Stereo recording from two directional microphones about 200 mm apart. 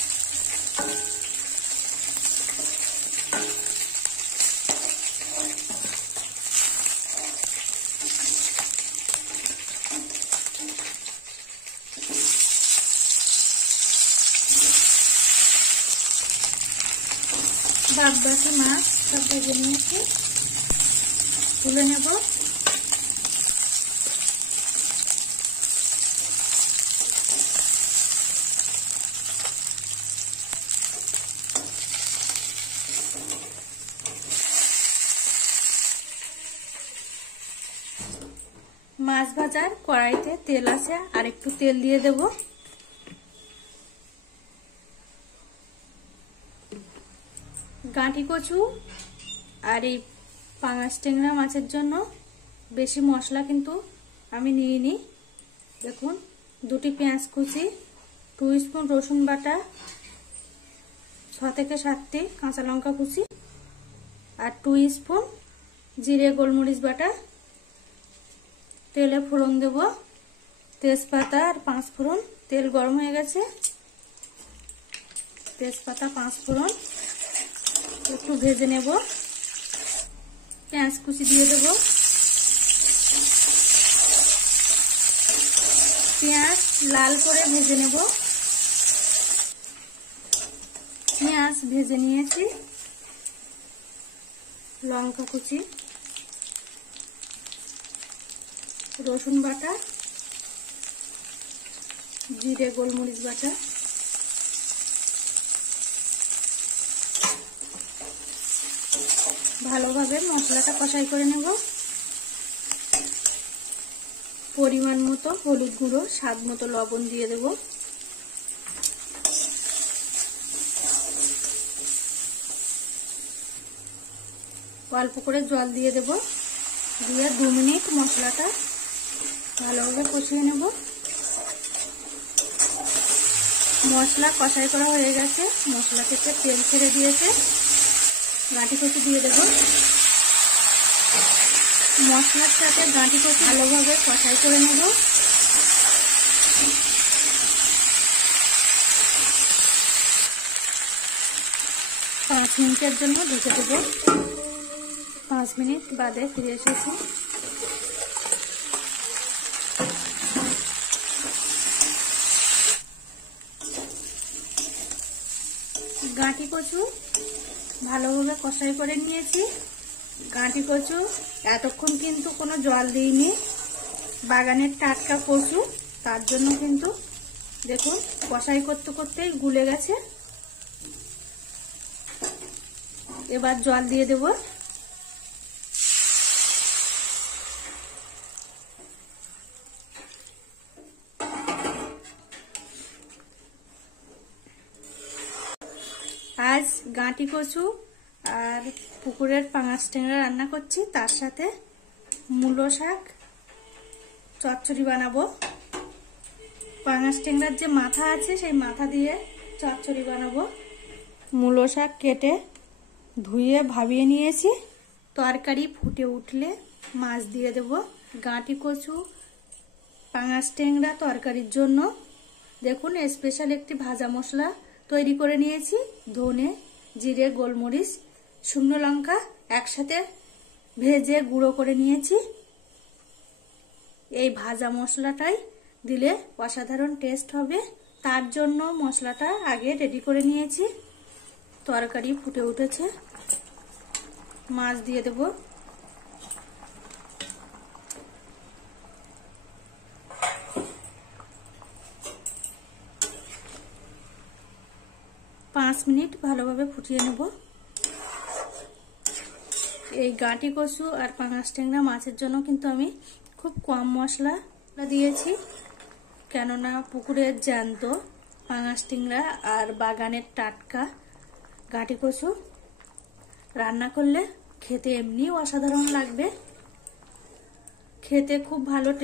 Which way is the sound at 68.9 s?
55° left (ahead or behind).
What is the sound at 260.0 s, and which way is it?
A woman's voice, 50° left (ahead or behind).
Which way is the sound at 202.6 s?
55° left (ahead or behind).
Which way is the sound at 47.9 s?
50° left (ahead or behind).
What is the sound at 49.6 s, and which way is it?
A woman's voice, 55° left (ahead or behind).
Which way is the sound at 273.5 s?
50° left (ahead or behind).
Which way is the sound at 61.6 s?
55° left (ahead or behind).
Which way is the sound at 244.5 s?
50° left (ahead or behind).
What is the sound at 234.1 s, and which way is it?
Speech, 50° left (ahead or behind).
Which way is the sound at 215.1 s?
55° left (ahead or behind).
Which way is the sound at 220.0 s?
50° left (ahead or behind).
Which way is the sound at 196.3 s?
55° left (ahead or behind).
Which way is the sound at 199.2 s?
50° left (ahead or behind).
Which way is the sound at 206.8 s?
40° left (ahead or behind).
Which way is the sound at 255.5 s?
50° left (ahead or behind).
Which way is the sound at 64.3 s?
55° left (ahead or behind).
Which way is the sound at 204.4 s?
55° left (ahead or behind).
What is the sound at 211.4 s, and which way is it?
Speech, 40° left (ahead or behind).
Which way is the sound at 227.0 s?
50° left (ahead or behind).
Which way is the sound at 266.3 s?
50° left (ahead or behind).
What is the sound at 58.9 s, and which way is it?
A woman's voice, 55° left (ahead or behind).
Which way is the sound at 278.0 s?
50° left (ahead or behind).